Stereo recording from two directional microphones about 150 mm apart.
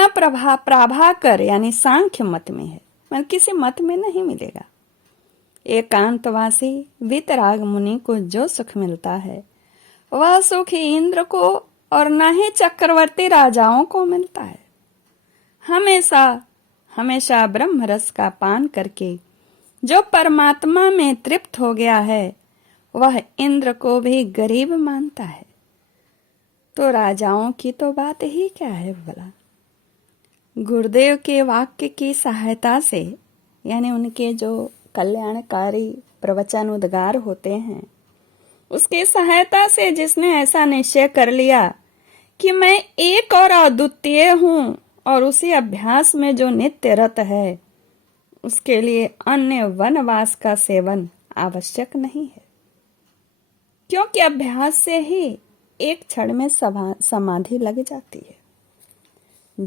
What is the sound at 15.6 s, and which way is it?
Speech, 45° left (ahead or behind).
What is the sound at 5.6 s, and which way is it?
A woman's voice, 45° left (ahead or behind).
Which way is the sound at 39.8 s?
45° left (ahead or behind).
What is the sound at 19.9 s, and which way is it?
A woman's voice, 45° left (ahead or behind).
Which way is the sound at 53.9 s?
45° left (ahead or behind).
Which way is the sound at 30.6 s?
50° left (ahead or behind).